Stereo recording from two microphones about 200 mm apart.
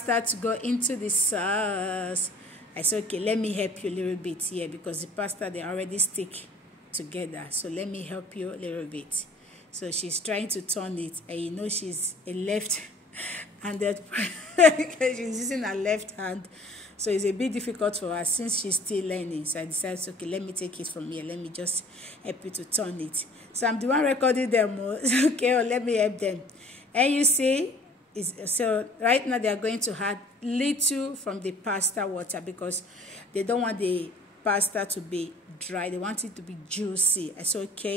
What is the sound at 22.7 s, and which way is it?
A woman's voice, 5° left (ahead or behind).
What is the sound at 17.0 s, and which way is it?
A woman's voice, 5° left (ahead or behind).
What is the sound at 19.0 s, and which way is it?
A woman's voice, 5° left (ahead or behind).